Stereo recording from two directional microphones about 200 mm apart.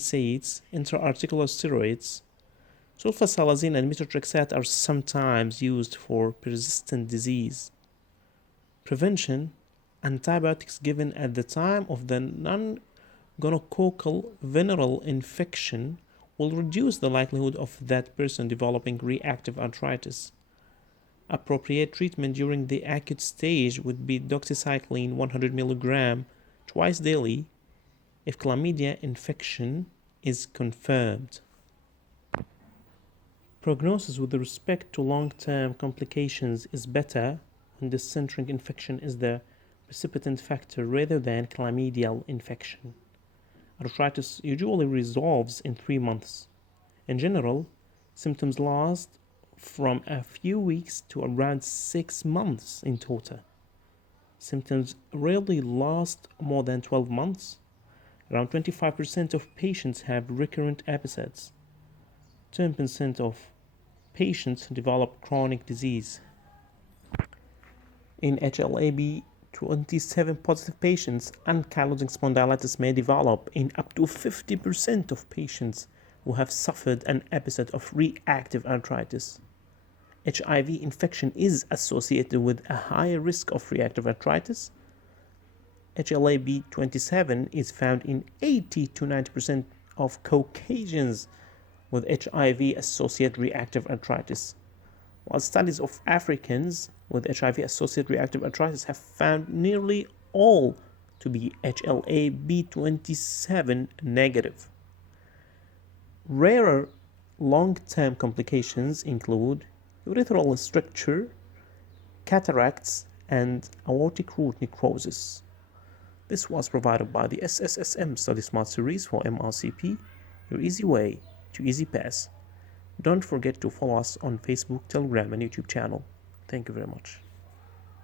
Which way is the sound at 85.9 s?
40° left (ahead or behind).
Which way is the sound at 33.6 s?
40° left (ahead or behind).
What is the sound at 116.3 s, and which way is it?
Speech, 40° left (ahead or behind).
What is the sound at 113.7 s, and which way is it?
Speech, 40° left (ahead or behind).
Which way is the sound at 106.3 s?
40° left (ahead or behind).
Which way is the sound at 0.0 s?
40° left (ahead or behind).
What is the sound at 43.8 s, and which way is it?
Speech, 40° left (ahead or behind).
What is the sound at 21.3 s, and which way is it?
Speech, 40° left (ahead or behind).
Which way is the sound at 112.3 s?
40° left (ahead or behind).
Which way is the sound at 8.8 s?
40° left (ahead or behind).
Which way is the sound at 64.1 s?
40° left (ahead or behind).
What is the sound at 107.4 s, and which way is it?
Speech, 35° left (ahead or behind).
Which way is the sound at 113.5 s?
25° left (ahead or behind).